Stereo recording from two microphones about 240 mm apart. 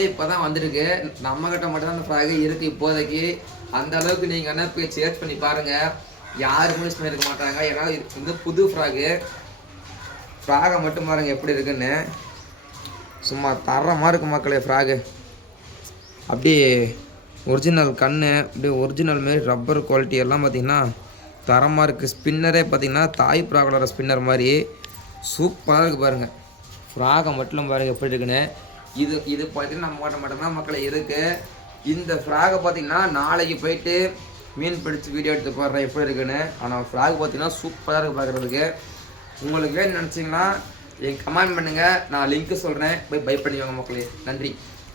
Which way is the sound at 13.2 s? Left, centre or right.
Centre.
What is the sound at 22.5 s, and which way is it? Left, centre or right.
Speech, left.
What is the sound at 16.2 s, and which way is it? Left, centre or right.
Speech, left.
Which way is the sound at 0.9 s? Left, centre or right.
Centre.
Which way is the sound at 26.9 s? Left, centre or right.
Left.